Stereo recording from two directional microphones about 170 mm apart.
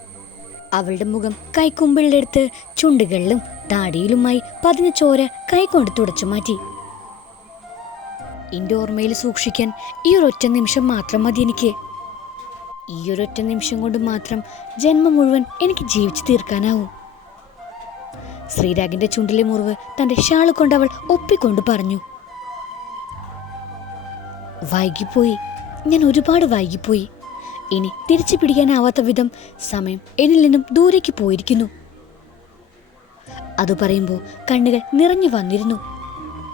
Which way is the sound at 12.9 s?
40° left (ahead or behind).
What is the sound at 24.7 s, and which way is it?
Speech, 45° left (ahead or behind).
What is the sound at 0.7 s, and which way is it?
Speech, 45° left (ahead or behind).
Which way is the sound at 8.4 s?
45° left (ahead or behind).